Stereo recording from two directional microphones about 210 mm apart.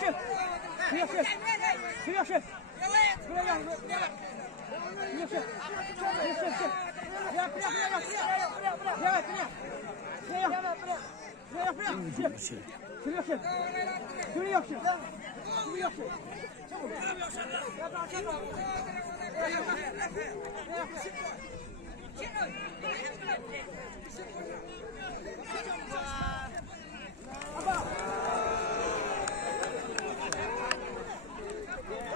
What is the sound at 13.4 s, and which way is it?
Speech, 55° left (ahead or behind).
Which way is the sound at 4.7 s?
50° left (ahead or behind).